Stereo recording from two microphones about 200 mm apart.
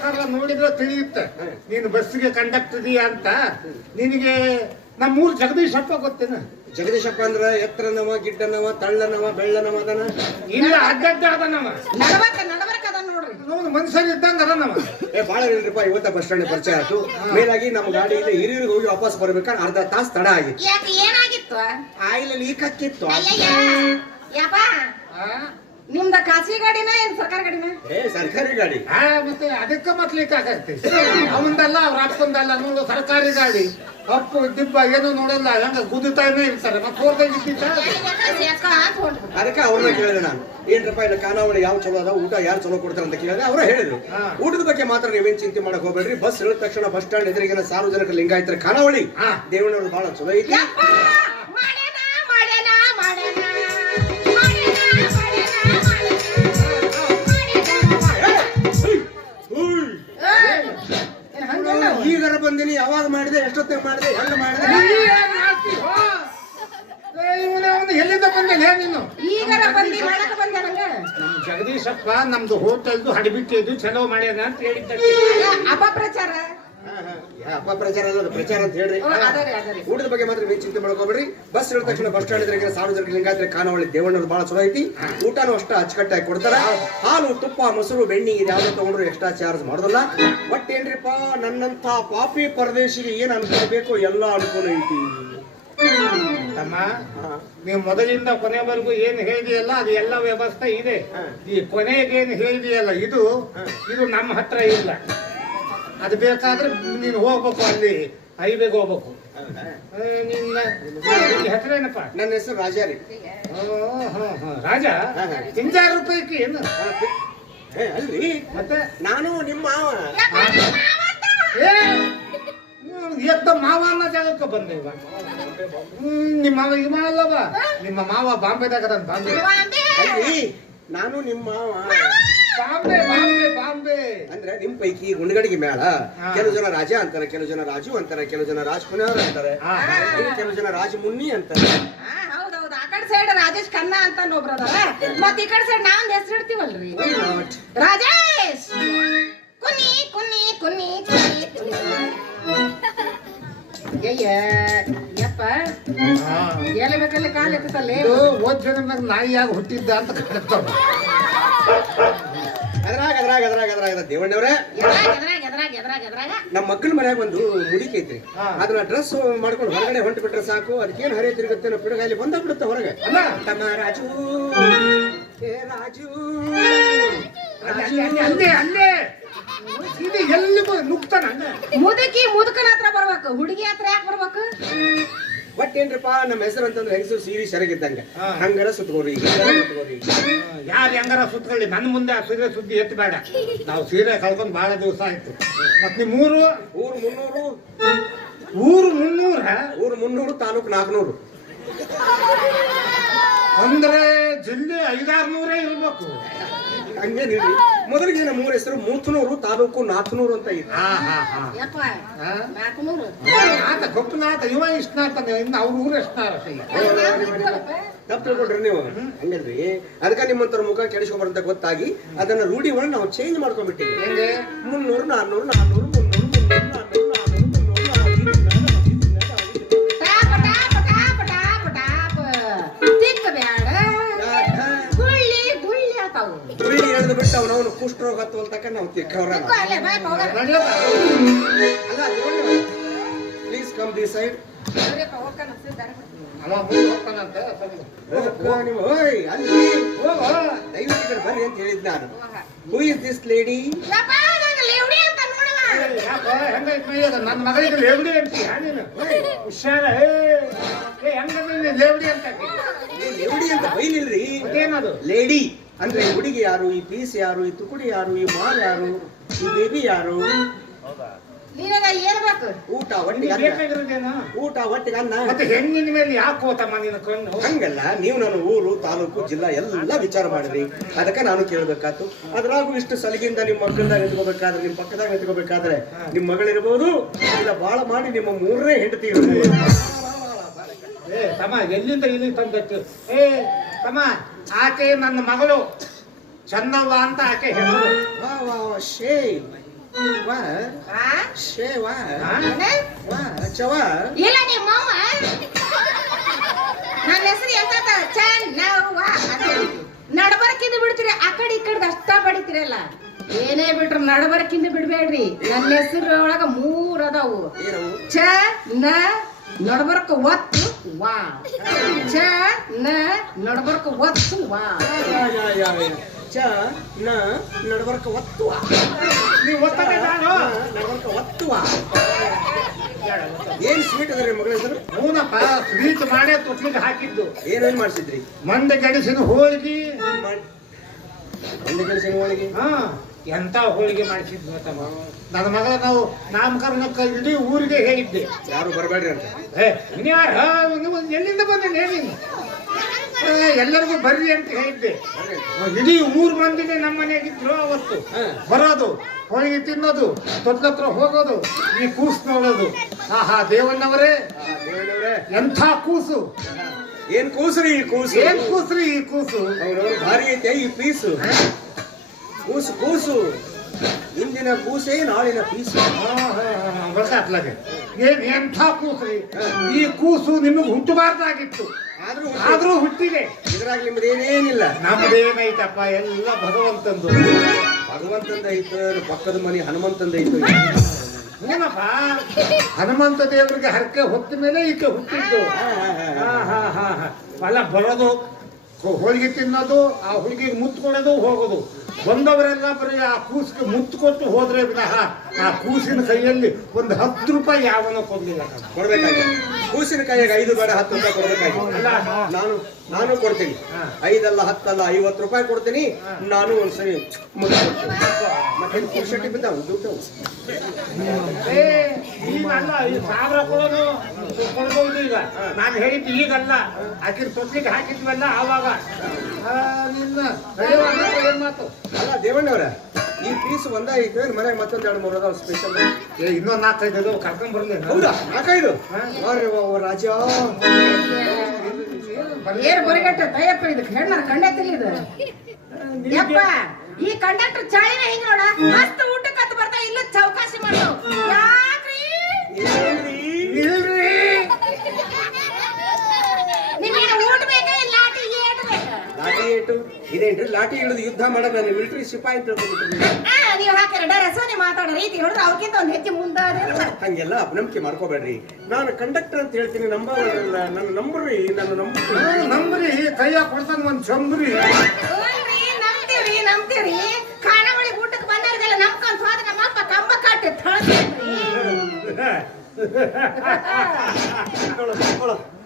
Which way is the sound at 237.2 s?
60° right (ahead or behind).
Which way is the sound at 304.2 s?
55° right (ahead or behind).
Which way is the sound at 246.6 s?
60° right (ahead or behind).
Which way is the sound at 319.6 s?
60° right (ahead or behind).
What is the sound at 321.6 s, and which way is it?
A woman's voice, 60° right (ahead or behind).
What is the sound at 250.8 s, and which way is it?
Speech, 60° right (ahead or behind).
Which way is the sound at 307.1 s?
60° right (ahead or behind).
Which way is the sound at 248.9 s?
60° right (ahead or behind).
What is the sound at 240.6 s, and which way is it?
Music, 60° right (ahead or behind).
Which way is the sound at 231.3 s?
60° right (ahead or behind).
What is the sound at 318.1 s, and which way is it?
A woman's voice, 60° right (ahead or behind).